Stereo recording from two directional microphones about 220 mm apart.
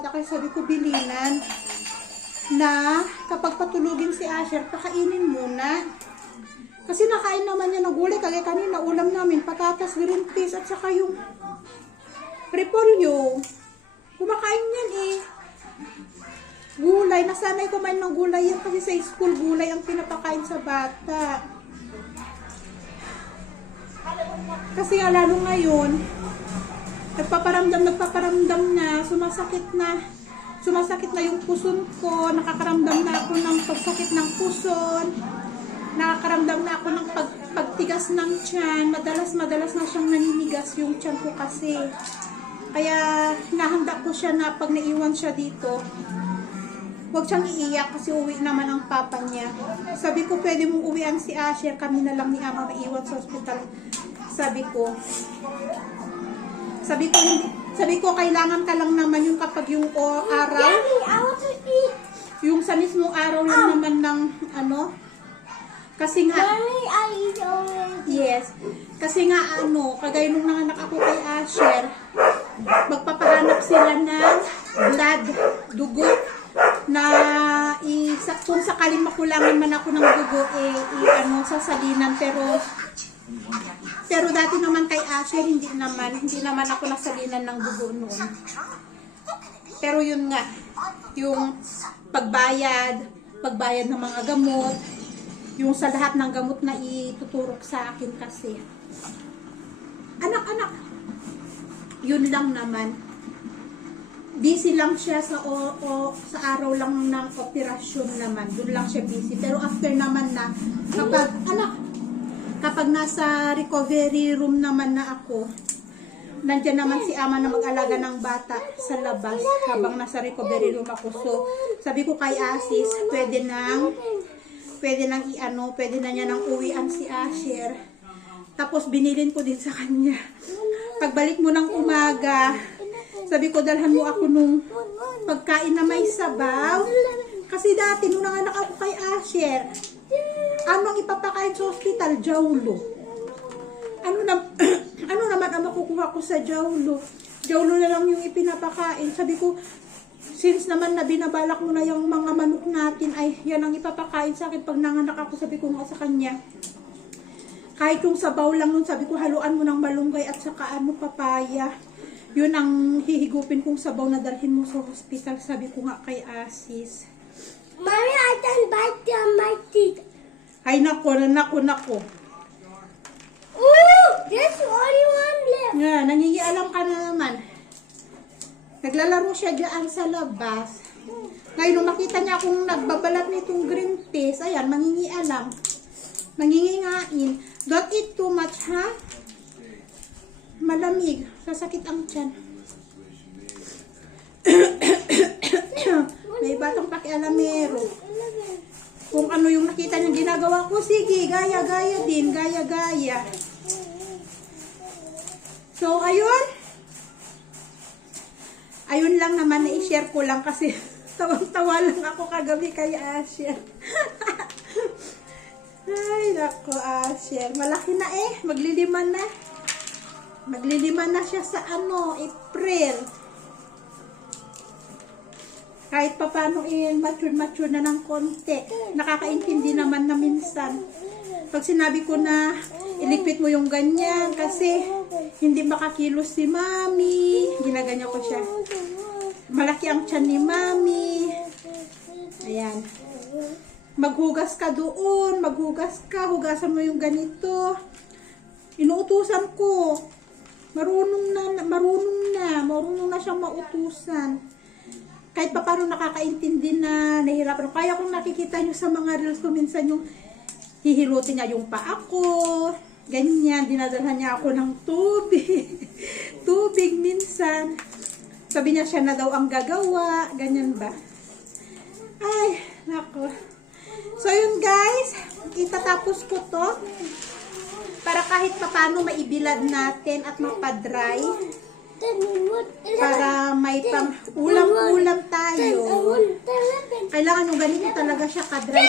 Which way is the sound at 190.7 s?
5° right (ahead or behind).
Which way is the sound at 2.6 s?
5° right (ahead or behind).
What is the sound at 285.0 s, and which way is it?
Speech, 5° right (ahead or behind).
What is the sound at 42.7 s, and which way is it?
A woman's voice, 5° right (ahead or behind).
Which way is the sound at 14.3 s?
5° right (ahead or behind).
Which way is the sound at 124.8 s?
5° right (ahead or behind).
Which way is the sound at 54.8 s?
Centre (ahead or behind).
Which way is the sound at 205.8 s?
5° right (ahead or behind).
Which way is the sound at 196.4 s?
5° right (ahead or behind).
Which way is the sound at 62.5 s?
5° right (ahead or behind).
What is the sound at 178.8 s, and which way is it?
A woman's voice, 5° right (ahead or behind).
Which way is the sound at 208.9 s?
5° right (ahead or behind).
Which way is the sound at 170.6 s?
5° right (ahead or behind).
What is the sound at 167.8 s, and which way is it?
A child's voice, 45° left (ahead or behind).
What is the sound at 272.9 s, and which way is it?
Speech, centre (ahead or behind).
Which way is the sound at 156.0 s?
5° right (ahead or behind).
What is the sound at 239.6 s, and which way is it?
Speech, 5° right (ahead or behind).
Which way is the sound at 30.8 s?
5° right (ahead or behind).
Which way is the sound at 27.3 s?
5° right (ahead or behind).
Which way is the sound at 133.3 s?
5° right (ahead or behind).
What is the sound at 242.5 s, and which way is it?
A woman's voice, 5° right (ahead or behind).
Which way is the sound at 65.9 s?
5° right (ahead or behind).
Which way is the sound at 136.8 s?
20° left (ahead or behind).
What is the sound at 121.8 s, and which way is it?
Speech, 5° right (ahead or behind).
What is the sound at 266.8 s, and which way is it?
A woman's voice, 5° right (ahead or behind).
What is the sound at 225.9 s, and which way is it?
A woman's voice, 5° right (ahead or behind).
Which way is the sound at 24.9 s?
5° right (ahead or behind).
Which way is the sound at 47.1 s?
Centre (ahead or behind).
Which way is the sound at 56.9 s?
5° right (ahead or behind).